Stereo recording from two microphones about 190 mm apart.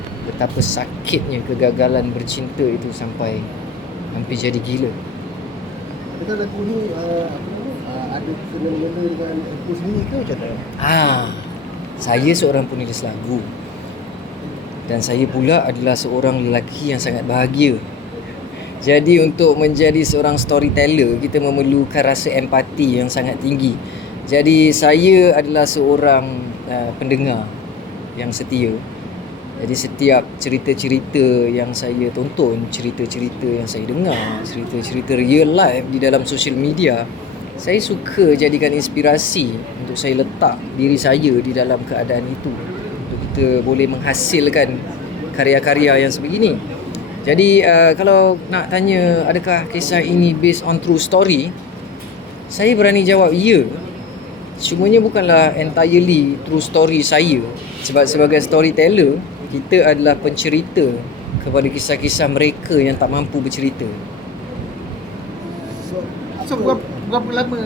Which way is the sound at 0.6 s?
75° left (ahead or behind).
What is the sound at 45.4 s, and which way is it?
Speech, 75° left (ahead or behind).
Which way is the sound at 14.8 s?
75° left (ahead or behind).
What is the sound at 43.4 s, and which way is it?
Speech, 75° left (ahead or behind).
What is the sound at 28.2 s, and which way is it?
Speech, 85° left.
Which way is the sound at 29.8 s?
80° left.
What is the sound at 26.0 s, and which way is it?
A man's voice, 60° left (ahead or behind).